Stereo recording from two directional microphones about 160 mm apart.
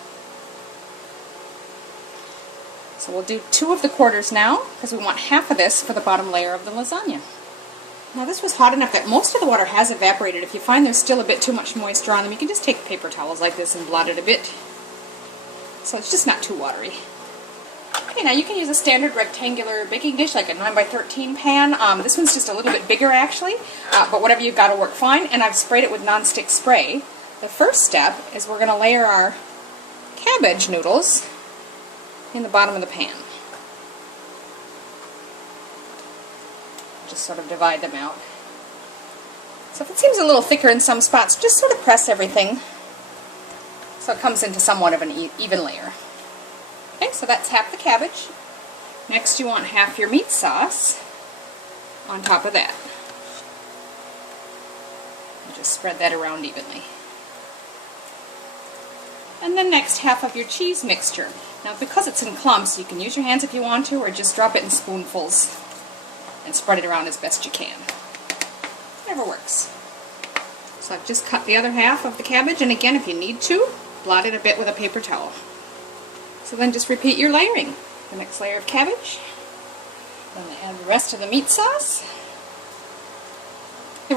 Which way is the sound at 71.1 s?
50° right (ahead or behind).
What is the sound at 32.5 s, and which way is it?
Speech, 35° right (ahead or behind).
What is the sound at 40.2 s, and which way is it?
Speech, 30° right (ahead or behind).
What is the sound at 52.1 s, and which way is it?
Speech, 45° right (ahead or behind).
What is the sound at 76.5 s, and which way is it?
Speech, 45° right (ahead or behind).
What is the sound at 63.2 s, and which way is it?
Speech, 40° right (ahead or behind).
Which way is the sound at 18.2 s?
30° right (ahead or behind).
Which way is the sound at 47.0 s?
35° right (ahead or behind).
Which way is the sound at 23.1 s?
35° right (ahead or behind).